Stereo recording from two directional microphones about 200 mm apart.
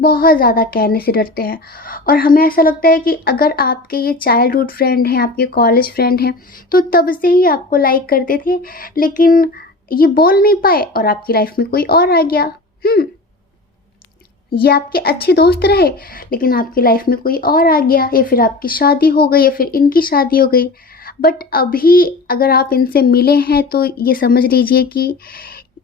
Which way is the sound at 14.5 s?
50° left (ahead or behind).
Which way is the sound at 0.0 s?
45° left (ahead or behind).